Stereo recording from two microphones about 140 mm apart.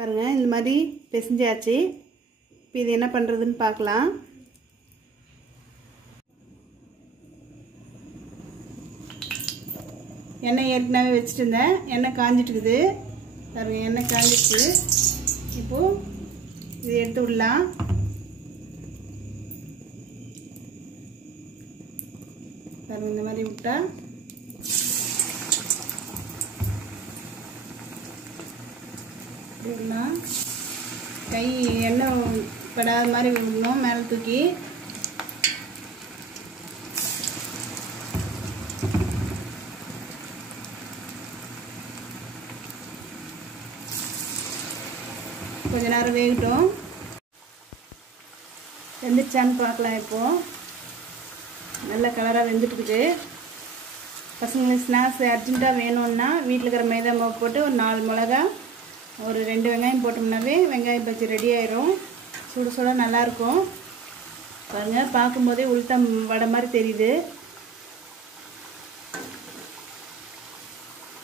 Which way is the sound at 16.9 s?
90° right.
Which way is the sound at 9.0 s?
5° left (ahead or behind).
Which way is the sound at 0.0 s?
30° right (ahead or behind).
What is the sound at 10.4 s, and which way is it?
A woman's voice, 85° right.